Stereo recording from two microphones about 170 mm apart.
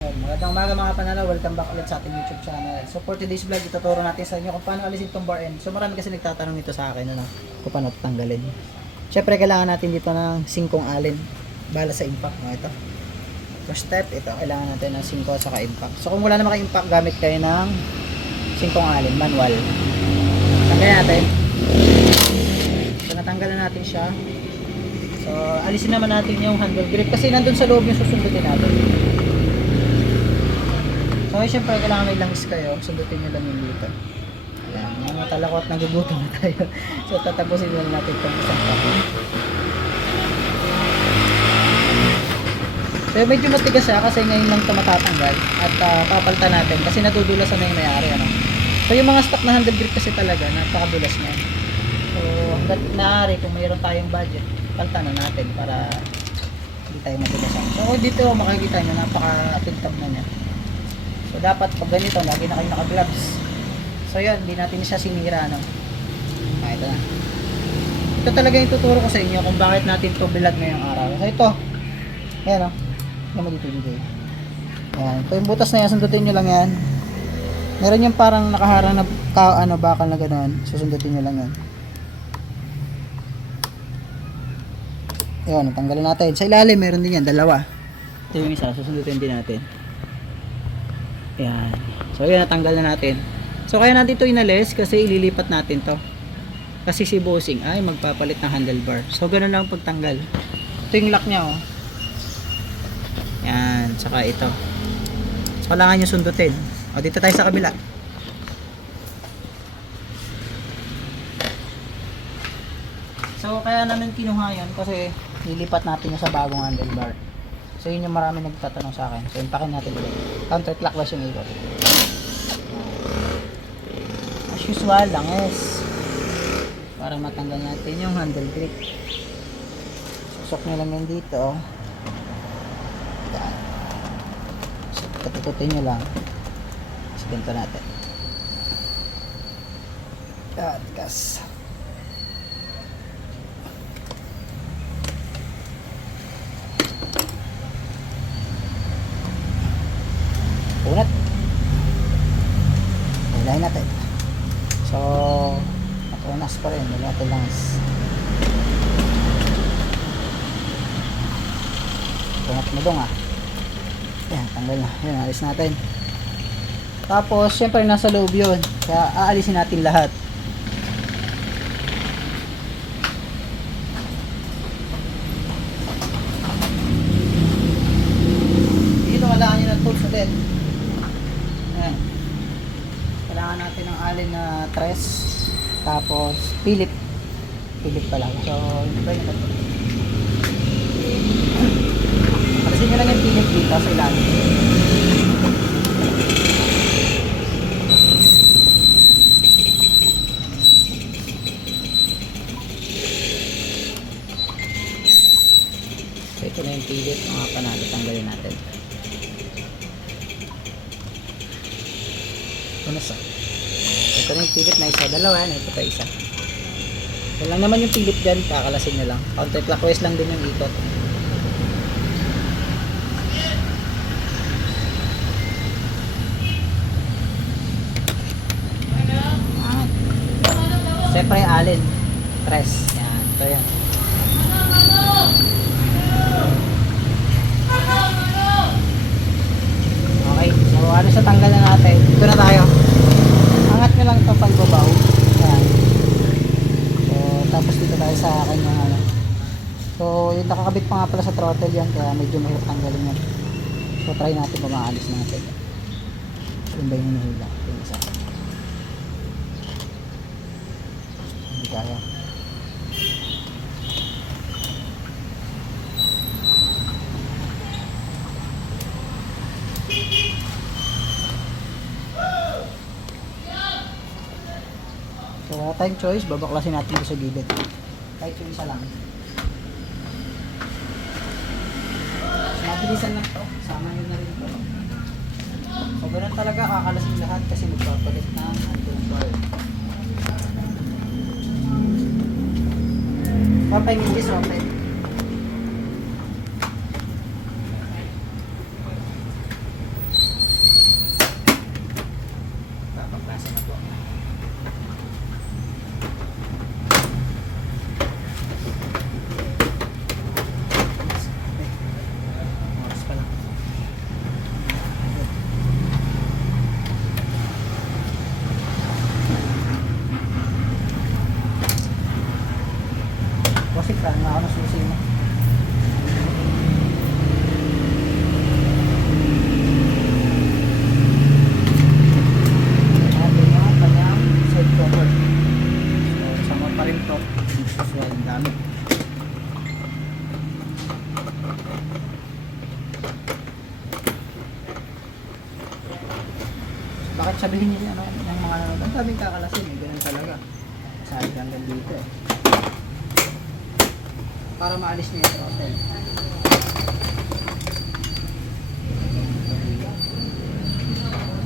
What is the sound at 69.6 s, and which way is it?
Speech, 90° right.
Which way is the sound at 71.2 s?
45° right (ahead or behind).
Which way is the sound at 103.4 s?
70° right (ahead or behind).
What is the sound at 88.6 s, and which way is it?
Speech, 45° right (ahead or behind).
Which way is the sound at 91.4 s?
45° right (ahead or behind).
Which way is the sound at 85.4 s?
25° right (ahead or behind).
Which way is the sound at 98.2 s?
70° right (ahead or behind).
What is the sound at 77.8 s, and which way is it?
A woman's voice, 25° right (ahead or behind).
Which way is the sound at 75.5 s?
20° right (ahead or behind).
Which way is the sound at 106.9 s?
75° right (ahead or behind).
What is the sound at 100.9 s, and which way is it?
Speech, 55° right (ahead or behind).